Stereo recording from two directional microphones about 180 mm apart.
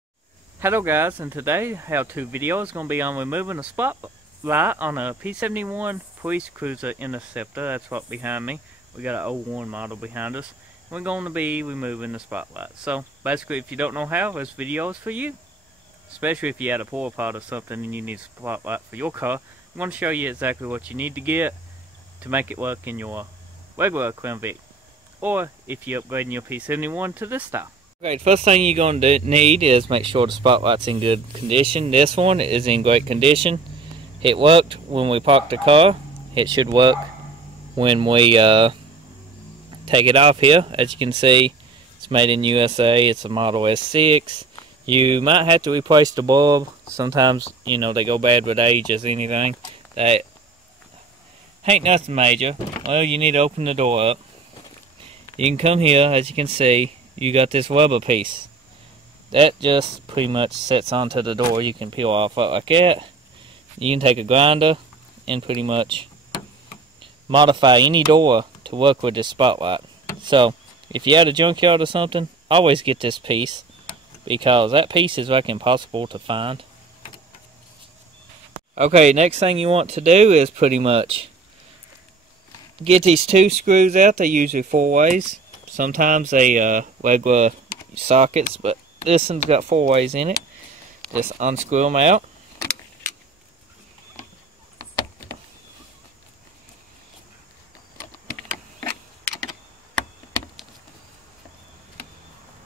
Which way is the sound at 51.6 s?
35° right (ahead or behind).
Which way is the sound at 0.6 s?
15° right (ahead or behind).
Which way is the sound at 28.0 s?
35° right (ahead or behind).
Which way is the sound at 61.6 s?
25° right (ahead or behind).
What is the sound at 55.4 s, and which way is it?
Speech, 35° right (ahead or behind).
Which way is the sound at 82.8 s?
35° right (ahead or behind).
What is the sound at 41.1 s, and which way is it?
Speech, 25° right (ahead or behind).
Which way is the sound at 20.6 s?
10° right (ahead or behind).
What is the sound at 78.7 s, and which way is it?
Speech, 40° right (ahead or behind).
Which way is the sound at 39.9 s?
30° right (ahead or behind).